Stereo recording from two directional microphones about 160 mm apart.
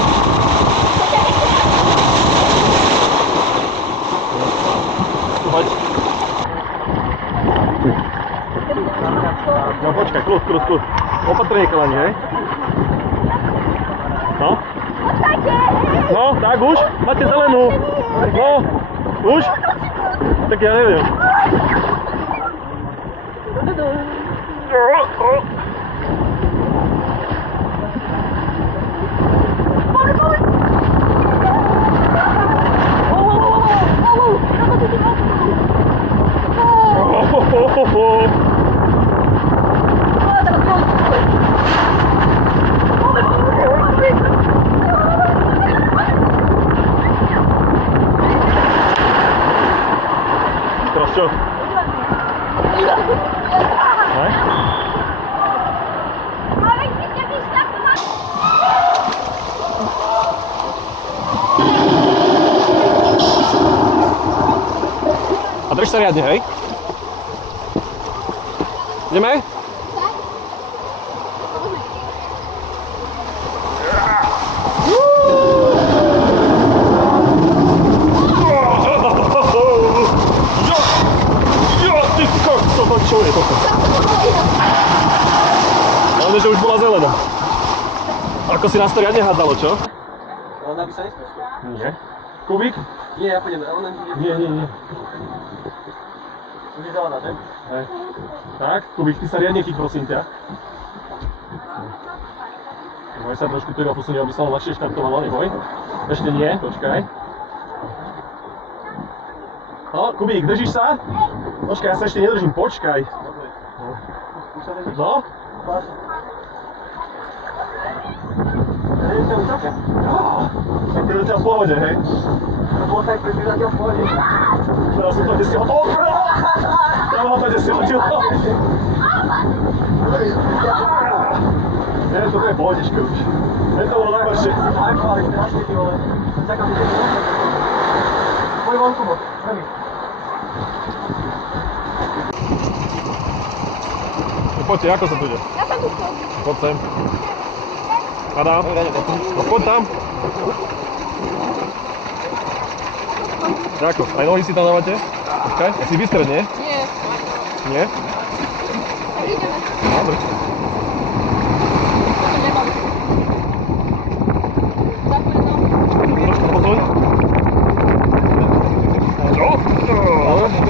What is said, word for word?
No počkaj, klus, klus, klus. Opatrne kolani, hej? No? No, tak už? Máte zelenú. No, už? Tak ja neviem. Teraz čo? Hej? A drž sa riadne, hej? Ideme? Čo je toto? Ale že už bola zelená. Ako si nás to riadne hádzalo, čo? Ona by sa nespešila. Nie. Kubík? Nie, ja pôjdem. Nie, nie, nie. Už je zelená, že? Hej. Tak, Kubík, ty sa riadne chyť, prosím ťa. Môj sa trošku teda posunie, aby sa ho ľahšie štartovalo, neboj. Ešte nie, počkaj. No, Kubík, držíš sa? Počkaj, ja sa ešte nedržím, počkaj. No? Tak to je zatiaľ v pohode, hej? To bolo tak, že zatiaľ v pohode. Teraz som to dneska hotovo. Ja mám to dneska hodilo. Ne, to je pohodička už. Ne, to bolo najhoršie. Aj, ale strašne ty vole. Čakám, že to je tvoj vonku bol, prvý. Poďte, ako sa tu ide? Ja som tu chcel. Poď sem. Adam. No poď tam. Ako? Aj nohy si tam dávate? Počkaj, si vystred, nie? Nie. Nie? Tak ideme. Dobre. Trošku pozoň. Čo?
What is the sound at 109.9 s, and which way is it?
Speech, 35° right (ahead or behind).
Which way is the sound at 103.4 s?
35° right (ahead or behind).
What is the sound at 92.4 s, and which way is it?
Speech, 35° right (ahead or behind).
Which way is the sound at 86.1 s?
50° right (ahead or behind).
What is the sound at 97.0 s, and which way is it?
Speech, 35° right (ahead or behind).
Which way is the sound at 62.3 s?
35° right (ahead or behind).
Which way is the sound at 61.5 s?
25° right (ahead or behind).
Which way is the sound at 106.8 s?
35° right (ahead or behind).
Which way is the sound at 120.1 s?
40° right (ahead or behind).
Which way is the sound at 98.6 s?
35° right (ahead or behind).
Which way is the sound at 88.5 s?
45° right (ahead or behind).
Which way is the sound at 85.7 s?
35° right (ahead or behind).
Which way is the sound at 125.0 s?
40° right (ahead or behind).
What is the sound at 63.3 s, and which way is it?
Vehicle, 30° right (ahead or behind).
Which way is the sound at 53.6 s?
25° right (ahead or behind).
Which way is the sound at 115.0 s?
40° right (ahead or behind).